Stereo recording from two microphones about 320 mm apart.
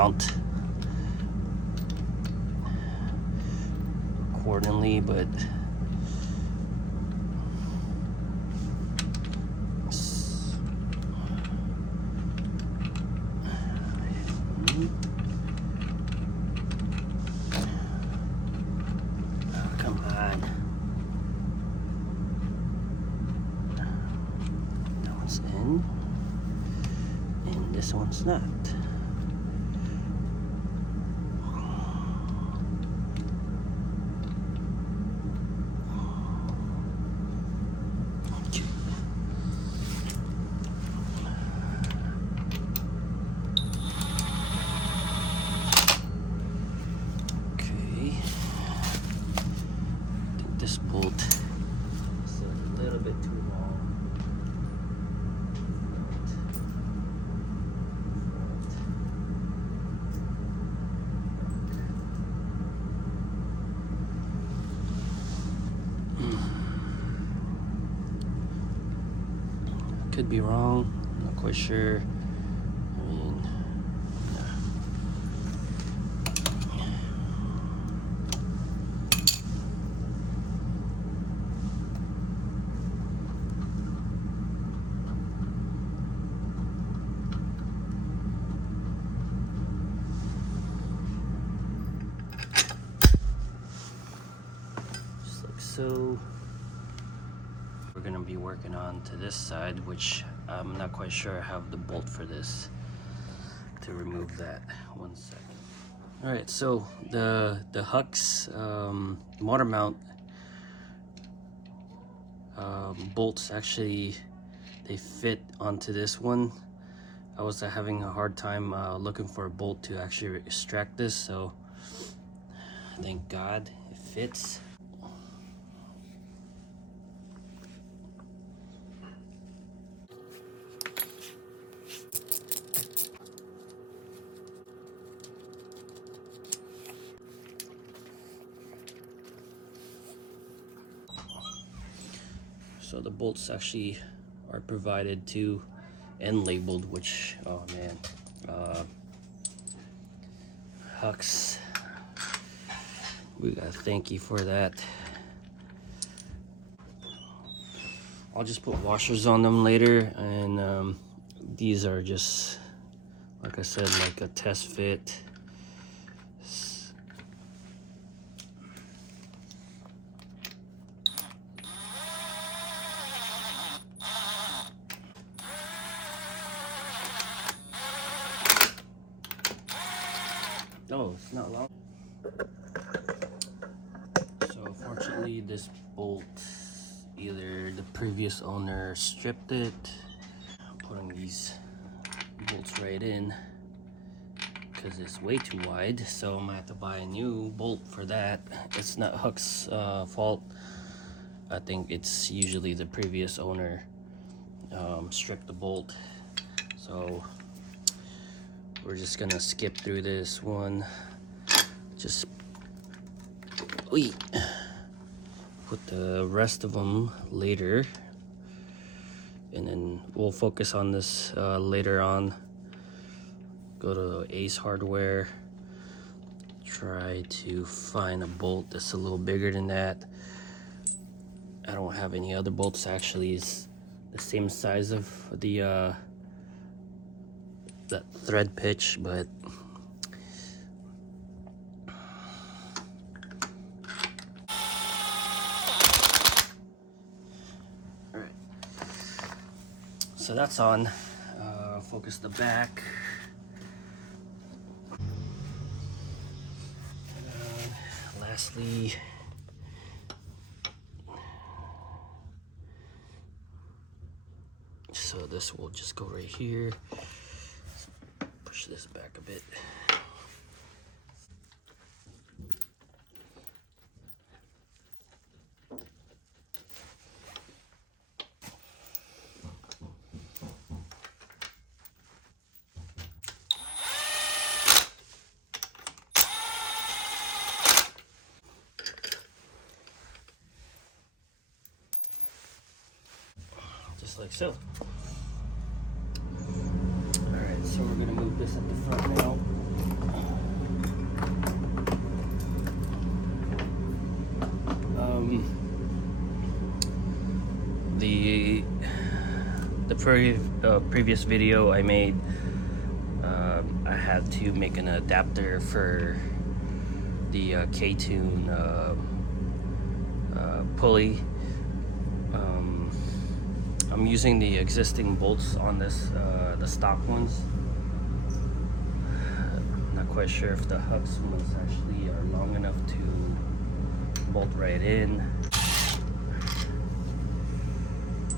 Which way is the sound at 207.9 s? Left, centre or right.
Centre.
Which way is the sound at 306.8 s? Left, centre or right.
Right.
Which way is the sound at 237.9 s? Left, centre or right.
Centre.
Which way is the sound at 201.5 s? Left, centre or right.
Centre.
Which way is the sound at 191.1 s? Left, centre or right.
Right.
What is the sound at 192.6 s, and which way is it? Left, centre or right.
Speech, right.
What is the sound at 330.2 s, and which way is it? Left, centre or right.
Speech, right.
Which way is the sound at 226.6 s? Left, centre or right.
Centre.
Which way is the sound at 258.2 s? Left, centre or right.
Right.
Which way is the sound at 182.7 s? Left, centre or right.
Left.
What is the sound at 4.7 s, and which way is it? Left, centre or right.
Speech, centre.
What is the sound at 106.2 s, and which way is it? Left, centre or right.
Speech, centre.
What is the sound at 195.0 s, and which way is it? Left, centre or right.
Speech, right.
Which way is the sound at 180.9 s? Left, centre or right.
Right.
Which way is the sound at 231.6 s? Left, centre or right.
Centre.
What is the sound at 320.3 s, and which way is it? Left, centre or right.
Speech, right.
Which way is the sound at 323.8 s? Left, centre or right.
Right.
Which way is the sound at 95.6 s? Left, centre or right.
Right.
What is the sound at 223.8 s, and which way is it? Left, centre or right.
Speech, centre.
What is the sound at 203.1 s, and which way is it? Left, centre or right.
Speech, right.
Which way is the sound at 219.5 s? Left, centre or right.
Right.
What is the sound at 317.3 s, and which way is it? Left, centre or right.
Speech, right.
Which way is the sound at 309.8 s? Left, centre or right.
Right.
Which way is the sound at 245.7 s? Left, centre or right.
Centre.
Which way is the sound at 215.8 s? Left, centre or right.
Centre.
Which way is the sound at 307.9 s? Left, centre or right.
Right.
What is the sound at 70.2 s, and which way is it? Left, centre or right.
Speech, centre.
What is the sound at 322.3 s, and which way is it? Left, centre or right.
Vehicle, right.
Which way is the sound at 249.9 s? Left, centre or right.
Right.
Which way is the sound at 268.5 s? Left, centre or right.
Right.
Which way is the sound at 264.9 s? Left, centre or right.
Right.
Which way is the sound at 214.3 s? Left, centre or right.
Centre.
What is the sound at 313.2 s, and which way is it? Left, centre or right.
Speech, right.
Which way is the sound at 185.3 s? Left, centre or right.
Centre.